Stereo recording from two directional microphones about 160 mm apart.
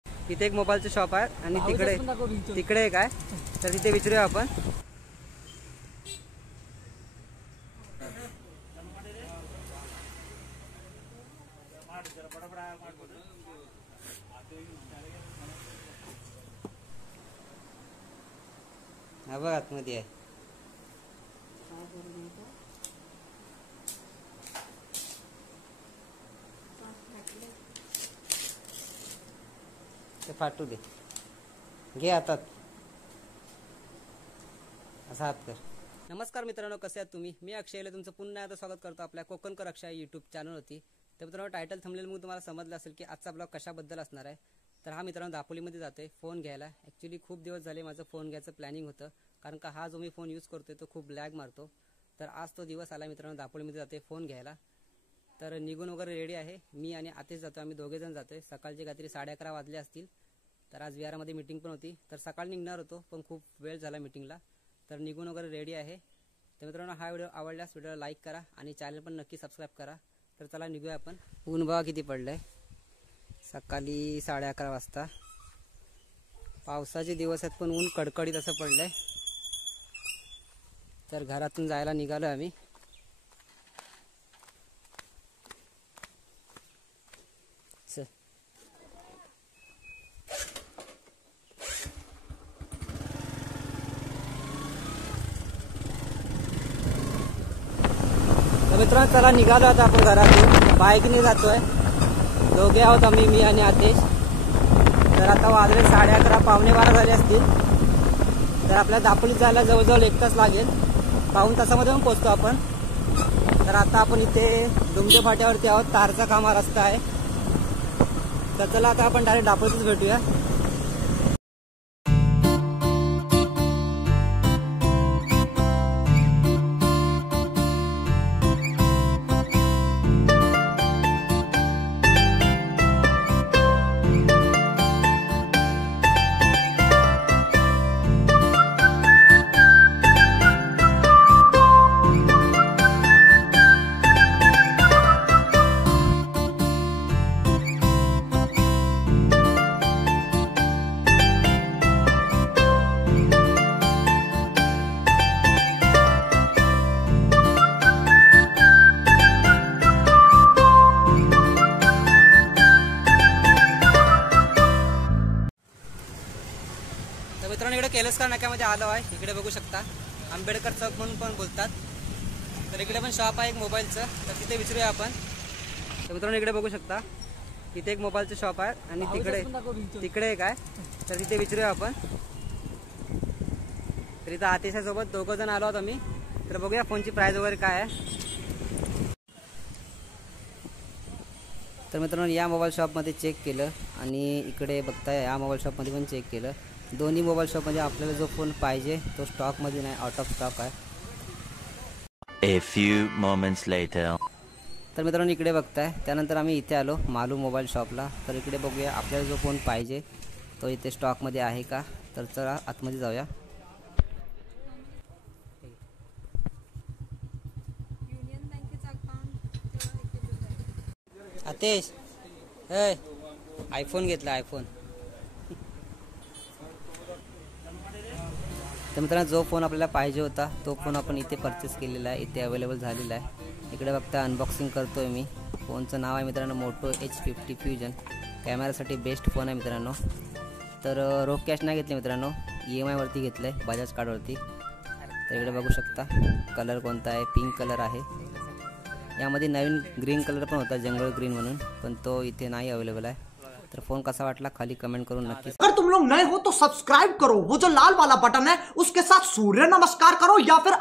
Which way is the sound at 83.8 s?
5° left (ahead or behind).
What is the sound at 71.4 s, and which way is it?
Speech, centre (ahead or behind).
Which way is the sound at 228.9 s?
Centre (ahead or behind).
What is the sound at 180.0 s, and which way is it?
Speech, 10° left (ahead or behind).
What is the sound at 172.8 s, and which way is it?
Speech, centre (ahead or behind).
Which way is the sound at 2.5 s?
10° left (ahead or behind).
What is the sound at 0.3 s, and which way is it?
Speech, 5° left (ahead or behind).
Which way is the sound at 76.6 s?
Centre (ahead or behind).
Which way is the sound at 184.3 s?
5° left (ahead or behind).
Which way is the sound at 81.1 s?
25° left (ahead or behind).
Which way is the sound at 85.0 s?
10° left (ahead or behind).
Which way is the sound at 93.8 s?
Centre (ahead or behind).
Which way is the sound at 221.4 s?
Centre (ahead or behind).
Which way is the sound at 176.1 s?
5° left (ahead or behind).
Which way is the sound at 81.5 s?
Centre (ahead or behind).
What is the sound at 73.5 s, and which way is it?
Speech, 10° left (ahead or behind).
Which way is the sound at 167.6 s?
Centre (ahead or behind).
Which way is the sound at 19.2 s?
5° left (ahead or behind).